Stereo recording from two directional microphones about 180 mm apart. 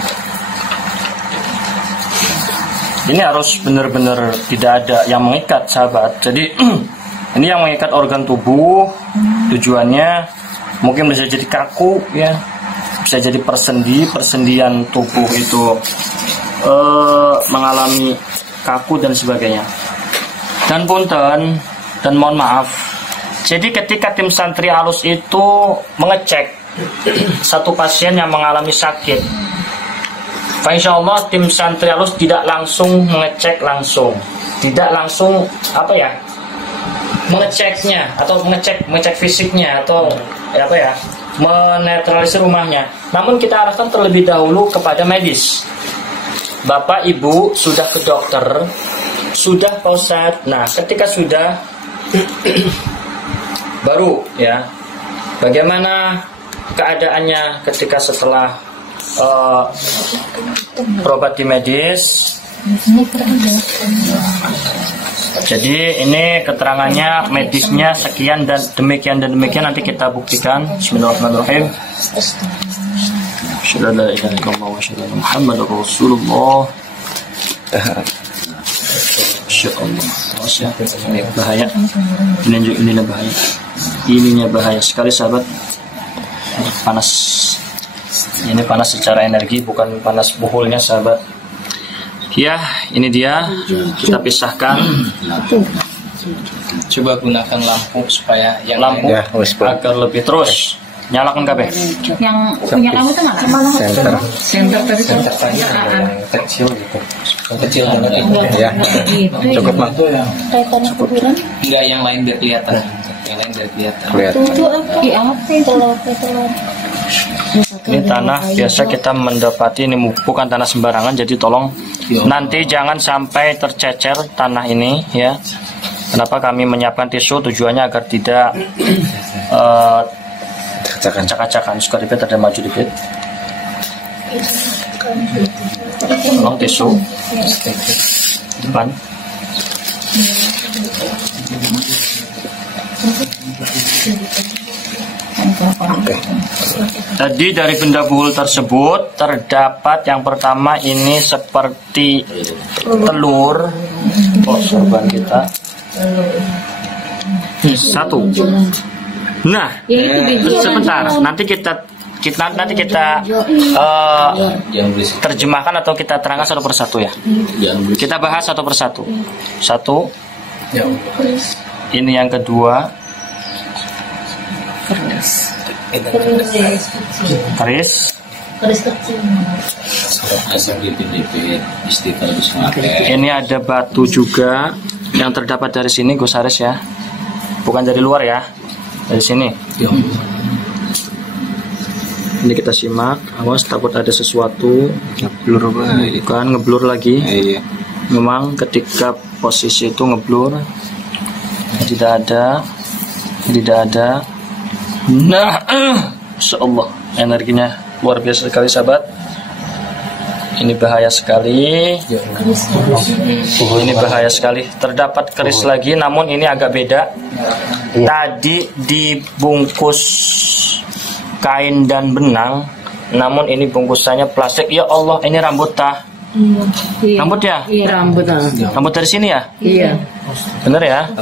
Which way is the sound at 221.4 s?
15° right (ahead or behind).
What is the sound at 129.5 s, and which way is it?
Speech, 5° right (ahead or behind).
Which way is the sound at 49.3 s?
40° right (ahead or behind).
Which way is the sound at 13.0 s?
10° right (ahead or behind).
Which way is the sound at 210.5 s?
Centre (ahead or behind).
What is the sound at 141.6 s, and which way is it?
Speech, 50° right (ahead or behind).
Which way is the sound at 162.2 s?
Centre (ahead or behind).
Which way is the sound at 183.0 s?
5° left (ahead or behind).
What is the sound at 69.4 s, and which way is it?
A man's voice, 10° right (ahead or behind).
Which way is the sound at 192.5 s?
10° left (ahead or behind).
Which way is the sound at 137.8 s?
50° right (ahead or behind).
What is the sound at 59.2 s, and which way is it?
Speech, 55° right (ahead or behind).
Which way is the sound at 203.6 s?
5° right (ahead or behind).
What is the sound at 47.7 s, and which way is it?
Speech, 10° left (ahead or behind).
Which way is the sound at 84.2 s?
Centre (ahead or behind).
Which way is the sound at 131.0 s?
Centre (ahead or behind).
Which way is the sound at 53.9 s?
65° right (ahead or behind).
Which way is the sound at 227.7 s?
60° right (ahead or behind).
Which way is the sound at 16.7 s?
10° right (ahead or behind).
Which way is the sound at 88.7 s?
Centre (ahead or behind).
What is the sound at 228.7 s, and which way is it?
A man's voice, centre (ahead or behind).